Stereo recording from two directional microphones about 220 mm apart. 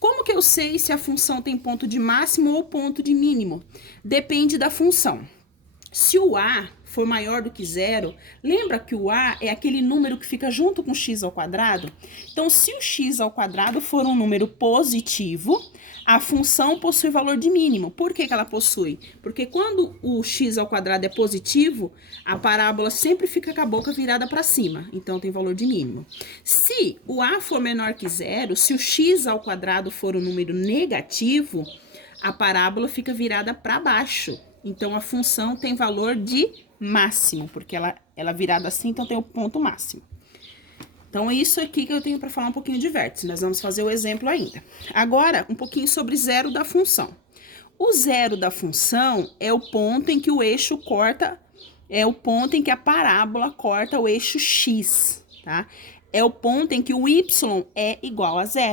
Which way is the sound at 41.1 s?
40° left (ahead or behind).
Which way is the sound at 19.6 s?
45° left (ahead or behind).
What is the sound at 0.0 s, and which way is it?
A woman's voice, 45° left (ahead or behind).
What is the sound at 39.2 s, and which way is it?
Speech, 30° left (ahead or behind).